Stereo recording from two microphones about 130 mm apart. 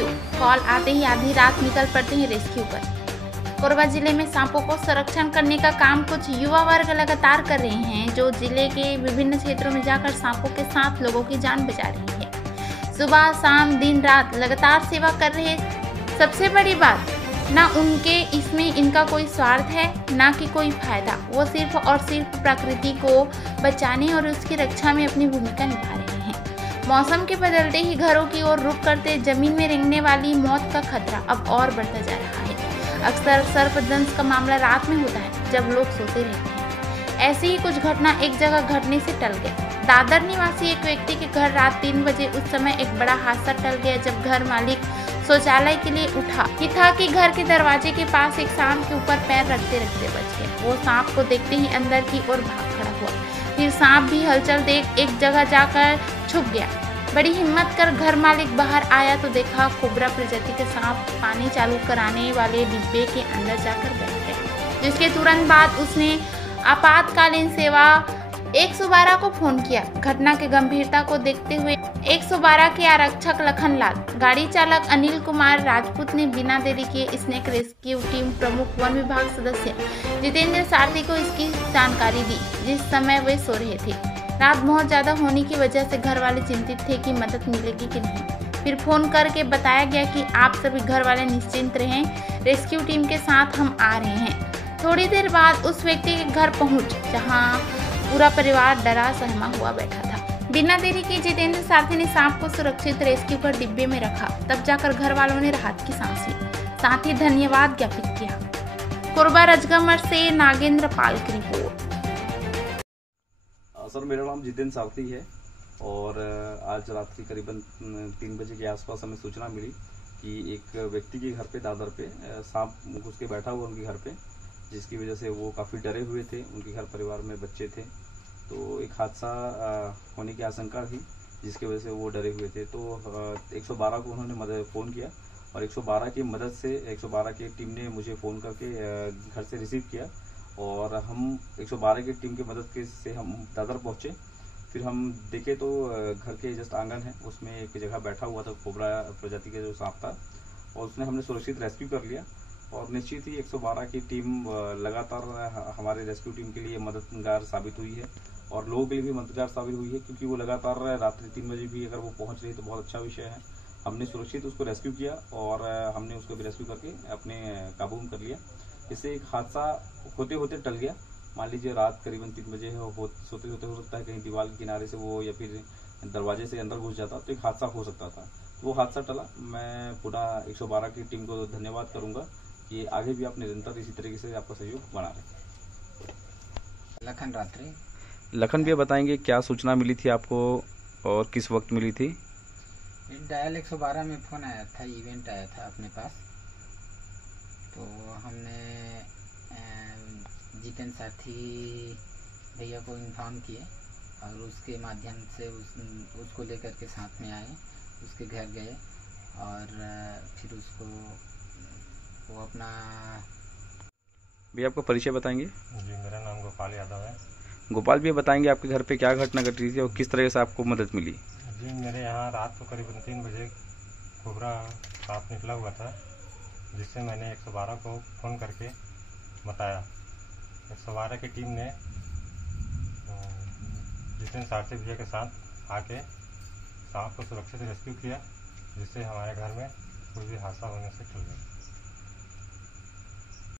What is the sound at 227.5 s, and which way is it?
Speech, 10° left (ahead or behind).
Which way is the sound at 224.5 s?
15° left (ahead or behind).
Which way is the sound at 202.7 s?
15° right (ahead or behind).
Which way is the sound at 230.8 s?
Centre (ahead or behind).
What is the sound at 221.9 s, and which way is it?
Speech, 20° left (ahead or behind).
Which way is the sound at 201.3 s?
25° right (ahead or behind).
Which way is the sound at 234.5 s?
20° left (ahead or behind).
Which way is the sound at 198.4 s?
25° right (ahead or behind).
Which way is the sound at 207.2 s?
25° right (ahead or behind).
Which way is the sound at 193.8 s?
15° right (ahead or behind).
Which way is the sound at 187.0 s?
5° left (ahead or behind).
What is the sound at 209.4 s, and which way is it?
Speech, 15° right (ahead or behind).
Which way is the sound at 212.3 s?
20° right (ahead or behind).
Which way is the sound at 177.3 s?
10° right (ahead or behind).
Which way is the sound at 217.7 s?
5° right (ahead or behind).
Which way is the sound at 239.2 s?
15° left (ahead or behind).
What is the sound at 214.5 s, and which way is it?
Speech, 5° right (ahead or behind).